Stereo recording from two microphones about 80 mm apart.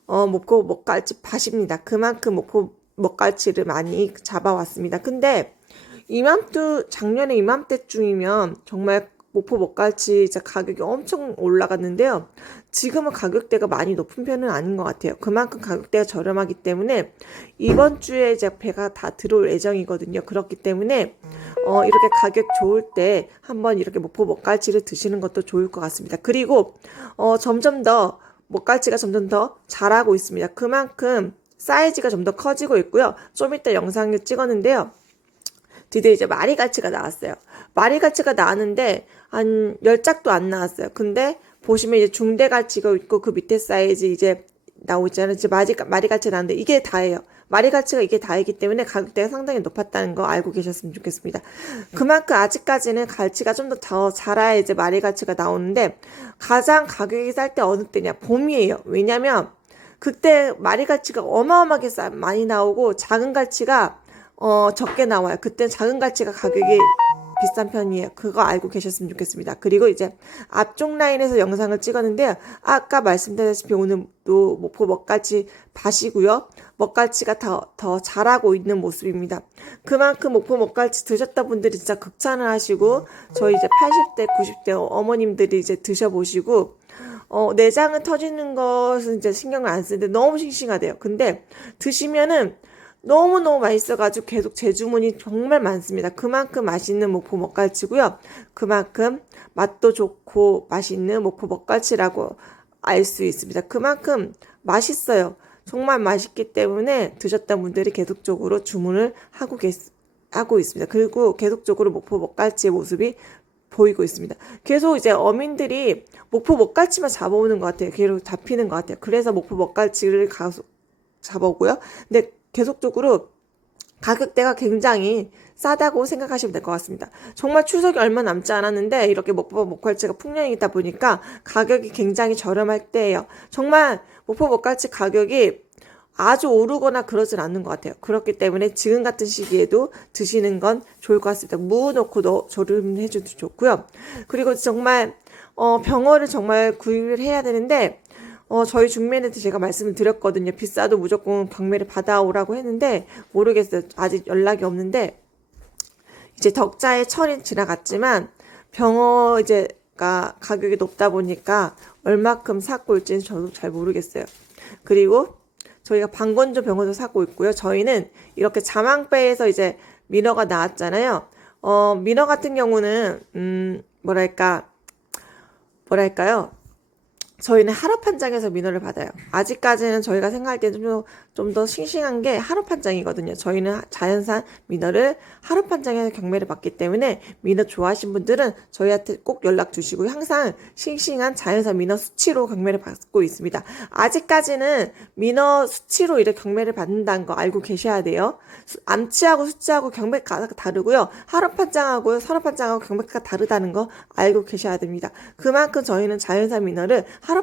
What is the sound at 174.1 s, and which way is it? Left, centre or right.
Speech, right.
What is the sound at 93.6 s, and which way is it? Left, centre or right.
Speech, centre.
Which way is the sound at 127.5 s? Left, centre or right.
Centre.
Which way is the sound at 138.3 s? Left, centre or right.
Right.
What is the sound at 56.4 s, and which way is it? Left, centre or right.
A woman's voice, right.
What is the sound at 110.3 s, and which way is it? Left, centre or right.
Speech, right.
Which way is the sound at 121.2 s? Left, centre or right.
Right.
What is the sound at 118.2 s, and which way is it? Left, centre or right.
A woman's voice, right.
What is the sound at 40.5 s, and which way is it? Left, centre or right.
Speech, right.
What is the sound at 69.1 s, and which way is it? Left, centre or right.
Speech, right.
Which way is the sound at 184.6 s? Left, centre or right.
Right.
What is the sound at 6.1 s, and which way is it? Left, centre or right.
Speech, right.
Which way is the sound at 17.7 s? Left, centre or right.
Right.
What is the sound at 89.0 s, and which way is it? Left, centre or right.
Speech, centre.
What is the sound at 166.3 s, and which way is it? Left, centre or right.
Speech, right.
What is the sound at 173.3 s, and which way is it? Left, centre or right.
Speech, centre.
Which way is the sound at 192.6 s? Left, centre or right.
Right.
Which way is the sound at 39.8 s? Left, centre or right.
Centre.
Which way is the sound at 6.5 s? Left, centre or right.
Right.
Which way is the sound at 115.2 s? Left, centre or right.
Right.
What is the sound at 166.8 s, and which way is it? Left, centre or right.
A man's voice, right.